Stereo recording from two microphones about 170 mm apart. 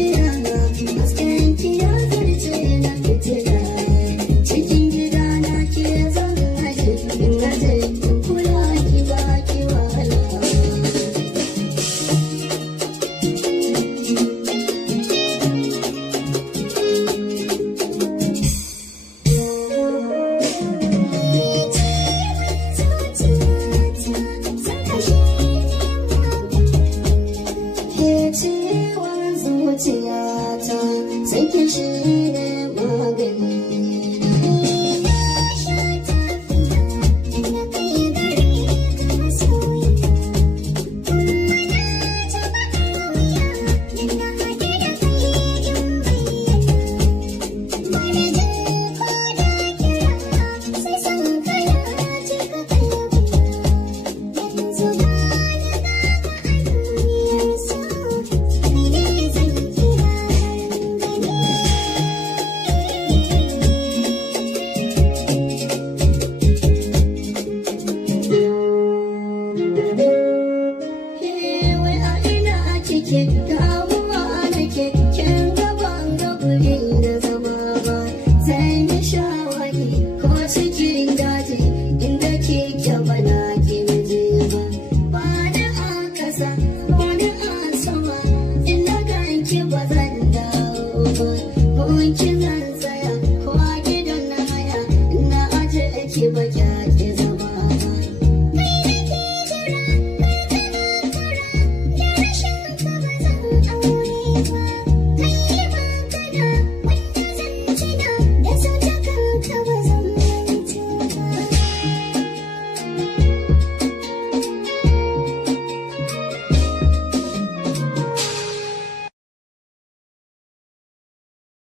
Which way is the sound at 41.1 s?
45° right (ahead or behind).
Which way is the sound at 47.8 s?
35° right (ahead or behind).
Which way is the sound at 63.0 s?
45° right (ahead or behind).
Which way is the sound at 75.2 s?
50° right (ahead or behind).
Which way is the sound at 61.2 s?
Centre (ahead or behind).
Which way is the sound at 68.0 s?
45° right (ahead or behind).